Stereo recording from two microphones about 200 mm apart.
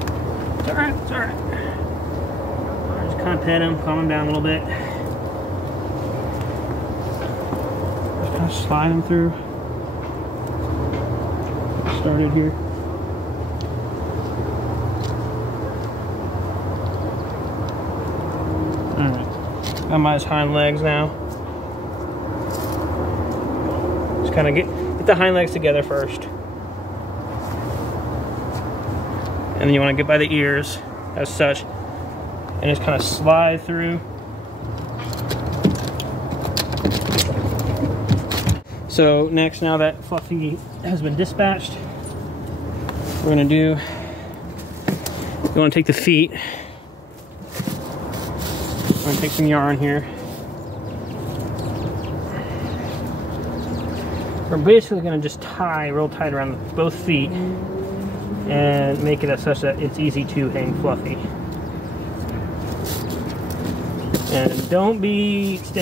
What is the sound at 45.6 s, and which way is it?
Speech, 55° left (ahead or behind).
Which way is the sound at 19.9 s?
30° right (ahead or behind).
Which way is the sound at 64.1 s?
25° right (ahead or behind).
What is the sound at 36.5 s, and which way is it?
Vehicle, 20° right (ahead or behind).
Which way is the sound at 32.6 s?
35° right (ahead or behind).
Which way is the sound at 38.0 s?
20° right (ahead or behind).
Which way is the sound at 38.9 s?
50° left (ahead or behind).